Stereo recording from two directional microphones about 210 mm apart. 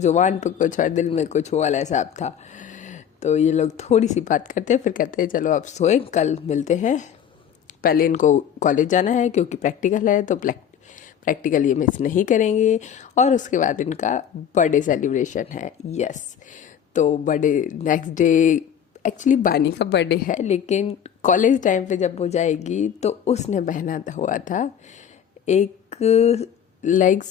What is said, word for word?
जुबान पे कुछ और दिल में कुछ वाला हिसाब था। तो ये लोग थोड़ी सी बात करते हैं, फिर कहते हैं चलो अब सोएं, कल मिलते हैं। पहले इनको कॉलेज जाना है क्योंकि प्रैक्टिकल है, तो प्रैक्टिकल ये मिस नहीं करेंगे। और उसके बाद इनका बर्थडे सेलिब्रेशन है। यस, तो बर्थडे नेक्स्ट डे एक्चुअली बानी का बर्थडे है, लेकिन कॉलेज टाइम पे जब वो जाएगी तो उसने पहना हुआ था एक लेग्स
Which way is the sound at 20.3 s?
35° left (ahead or behind).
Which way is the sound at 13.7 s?
35° left (ahead or behind).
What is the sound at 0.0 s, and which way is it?
Speech, 35° left (ahead or behind).